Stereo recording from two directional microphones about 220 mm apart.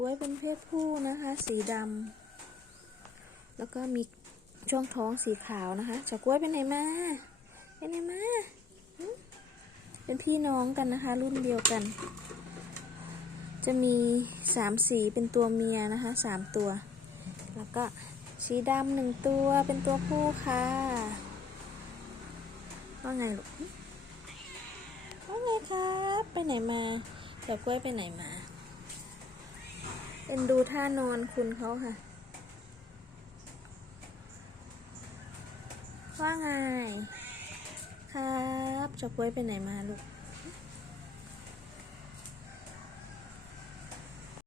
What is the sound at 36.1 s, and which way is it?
Speech, 15° right (ahead or behind).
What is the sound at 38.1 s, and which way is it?
Speech, 15° right (ahead or behind).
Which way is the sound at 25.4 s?
20° right (ahead or behind).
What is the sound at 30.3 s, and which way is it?
Speech, 10° right (ahead or behind).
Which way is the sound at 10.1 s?
10° right (ahead or behind).